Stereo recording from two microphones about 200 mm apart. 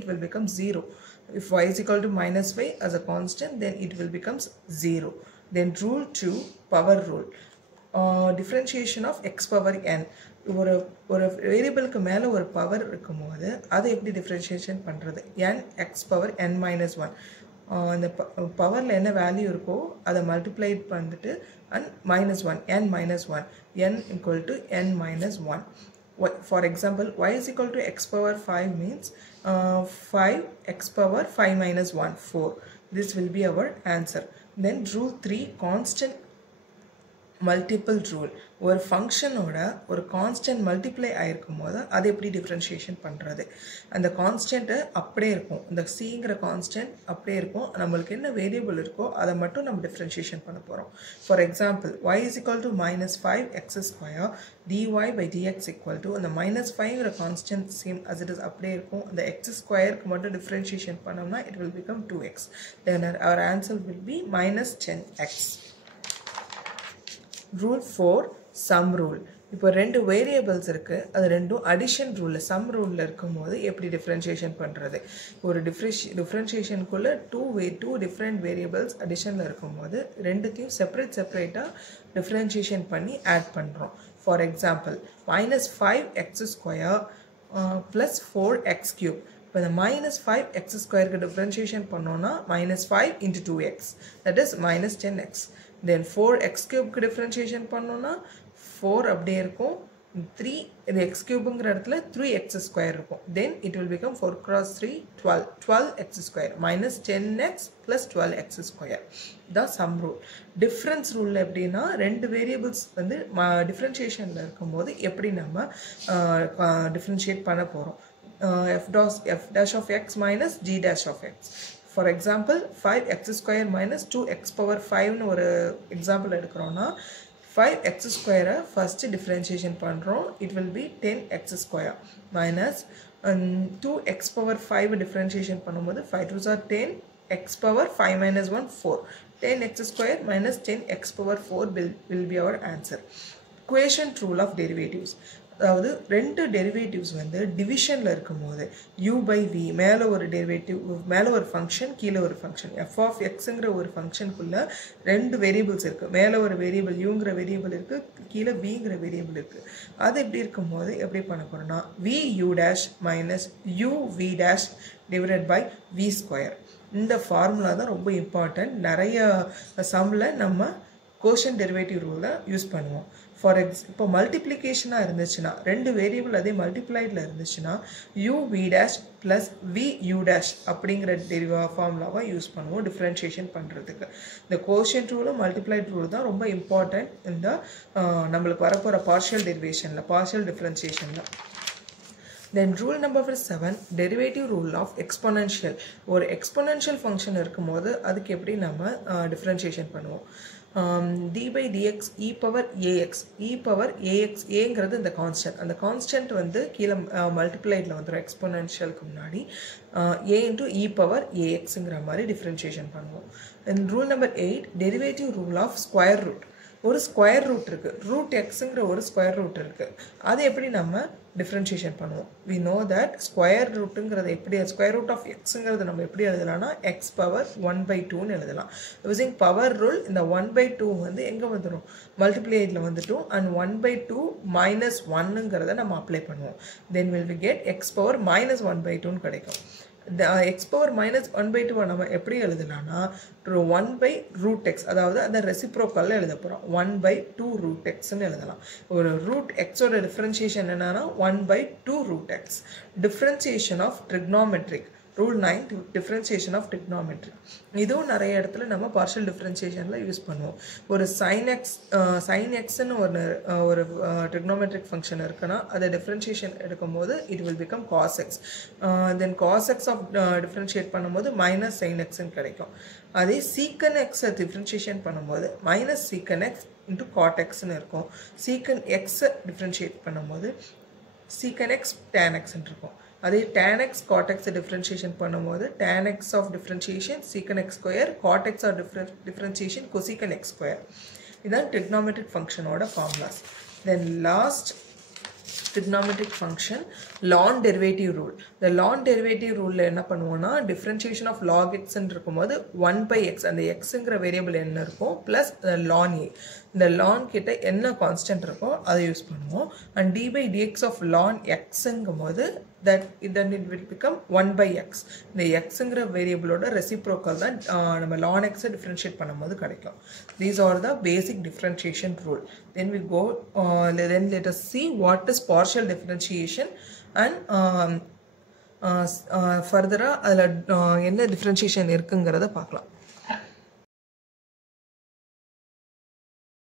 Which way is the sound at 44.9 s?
60° right (ahead or behind).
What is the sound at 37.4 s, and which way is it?
Speech, 60° right (ahead or behind).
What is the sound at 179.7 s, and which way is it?
Speech, 60° right (ahead or behind).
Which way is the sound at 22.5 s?
60° right (ahead or behind).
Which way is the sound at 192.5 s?
60° right (ahead or behind).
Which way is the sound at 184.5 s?
60° right (ahead or behind).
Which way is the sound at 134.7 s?
60° right (ahead or behind).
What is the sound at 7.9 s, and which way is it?
Speech, 60° right (ahead or behind).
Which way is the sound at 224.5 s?
60° right (ahead or behind).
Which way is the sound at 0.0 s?
60° right (ahead or behind).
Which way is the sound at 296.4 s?
55° right (ahead or behind).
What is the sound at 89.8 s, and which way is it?
Speech, 60° right (ahead or behind).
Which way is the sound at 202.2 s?
60° right (ahead or behind).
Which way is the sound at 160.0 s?
60° right (ahead or behind).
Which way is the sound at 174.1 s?
60° right (ahead or behind).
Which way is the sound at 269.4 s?
60° right (ahead or behind).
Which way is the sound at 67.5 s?
60° right (ahead or behind).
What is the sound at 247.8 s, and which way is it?
Speech, 60° right (ahead or behind).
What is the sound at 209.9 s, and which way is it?
Speech, 60° right (ahead or behind).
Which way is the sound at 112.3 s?
60° right (ahead or behind).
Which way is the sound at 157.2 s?
60° right (ahead or behind).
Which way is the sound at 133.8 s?
60° right (ahead or behind).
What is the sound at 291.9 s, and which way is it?
Speech, 60° right (ahead or behind).